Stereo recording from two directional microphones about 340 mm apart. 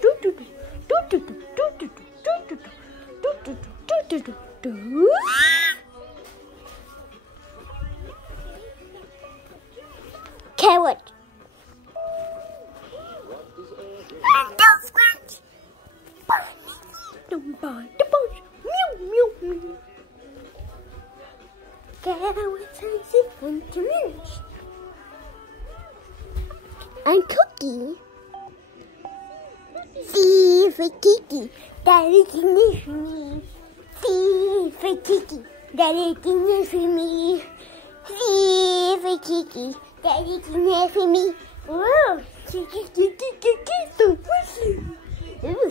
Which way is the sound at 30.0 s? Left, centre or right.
Centre.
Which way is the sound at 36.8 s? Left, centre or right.
Left.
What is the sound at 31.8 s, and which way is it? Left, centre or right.
A child's voice, centre.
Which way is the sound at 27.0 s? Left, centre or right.
Centre.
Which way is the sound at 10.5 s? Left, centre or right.
Centre.